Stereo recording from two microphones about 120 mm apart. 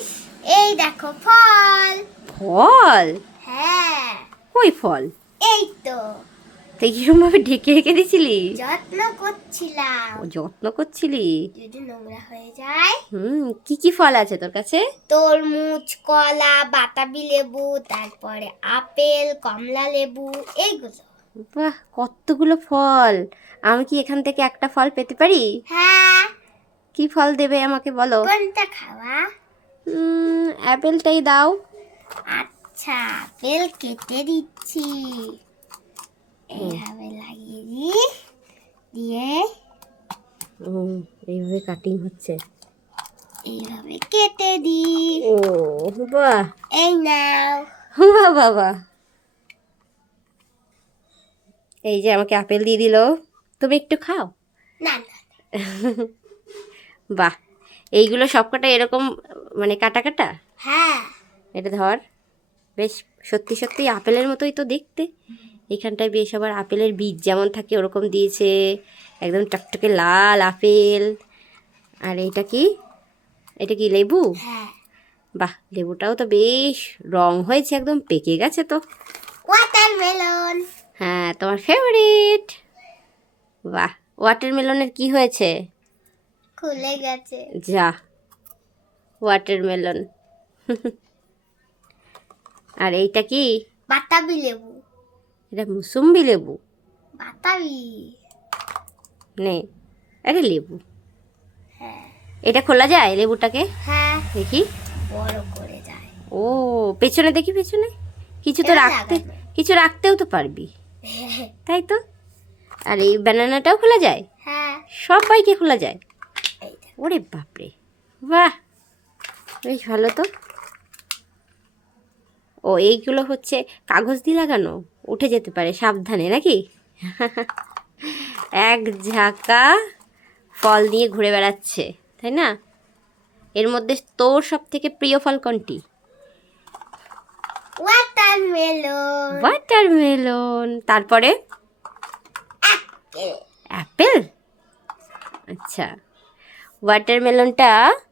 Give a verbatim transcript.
এই দেখো ফল। ফল? হ্যাঁ। ওই ফল? এই তো। তুই কিরকম ভাবে ঢেকে রেখে দিছিলি? যত্ন করছিলাম। ও যত্ন করছিলি? যদি নোংরা হয়ে যায়। হুম, কি কি ফল আছে তোর কাছে? তরমুজ, কলা, বাতাবি লেবু, তারপরে আপেল, কমলা লেবু, এইগুলো। বাহ, কতগুলো ফল! আমি কি এখান থেকে একটা ফল পেতে পারি? হ্যাঁ। কি ফল দেবে আমাকে বলো? কোনটা খাওয়া? হুম, আপেলটাই দাও। আচ্ছা, আপেল কেটে দিচ্ছি। এইভাবে লাগিয়ে দি দিয়ে হুম এইভাবে কাটিং হচ্ছে। এইভাবে কেটে দি। ও বাহ, এই নাও। বাহ বাবা, এই যে আমাকে আপেল দিয়ে দিল, তুমি একটু খাও। না না। বাহ, এইগুলো সবকটা এরকম মানে কাটা কাটা? হ্যাঁ। এটা ধর, বেশ সত্যি সত্যি আপেলের মতোই তো দেখতে। এখানটায় বেশ আবার আপেলের বীজ যেমন থাকে ওরকম দিয়েছে, একদম টকটকে লাল আপেল। আর এটা কি? এটা কি লেবু? হ্যাঁ। বাহ, লেবুটাও তো বেশ রং হয়েছে, একদম পেকে গেছে তো। ওয়াটারমেলন। হ্যাঁ, তোমার ফেভারিট। বাহ, ওয়াটারমেলনের কি হয়েছে? খুলে গেছে। যা, ওয়াটারমেলন। আর এইটা কি? বাতাবি লেবু। এটা মুসুম্বি লেবু। বাতাবি নে, আরে লেবু। হ্যাঁ। এটা খোলা যায় লেবুটাকে? হ্যাঁ। দেখি। বড় করে যায়। ও, পেছনে দেখি, পেছনে কিছু তো রাখতে, কিছু রাখতেও তো পারবি, তাই তো। আর এই ব্যানানাটাও খোলা যায়? হ্যাঁ। সব বাইকে খোলা যায়? ওরে বাপরে, বাহ, বেশ ভালো তো। ও, এইগুলো হচ্ছে কাগজ দিয়ে লাগানো, উঠে যেতে পারে, সাবধানে নাকি? এক ঝাঁকা ফল নিয়ে ঘুরে বেড়াচ্ছে, তাই না? এর মধ্যে তোর সব থেকে প্রিয় ফল কোনটি? ওয়াটারমেলন। ওয়াটারমেলন। তারপরে অ্যাপেল। অ্যাপেল? আচ্ছা, ওয়াটারমেলনটা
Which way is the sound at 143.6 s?
15° right (ahead or behind).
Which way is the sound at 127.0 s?
15° right (ahead or behind).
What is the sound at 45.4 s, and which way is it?
Speech, 15° right (ahead or behind).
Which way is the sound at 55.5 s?
Centre (ahead or behind).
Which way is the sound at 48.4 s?
45° right (ahead or behind).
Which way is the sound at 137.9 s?
15° left (ahead or behind).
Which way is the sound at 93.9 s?
25° left (ahead or behind).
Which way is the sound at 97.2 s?
25° left (ahead or behind).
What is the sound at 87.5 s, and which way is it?
A woman's voice, 20° right (ahead or behind).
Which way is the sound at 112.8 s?
30° right (ahead or behind).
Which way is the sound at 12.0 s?
25° left (ahead or behind).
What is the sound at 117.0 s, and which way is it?
A woman's voice, 15° right (ahead or behind).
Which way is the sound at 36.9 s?
90° left.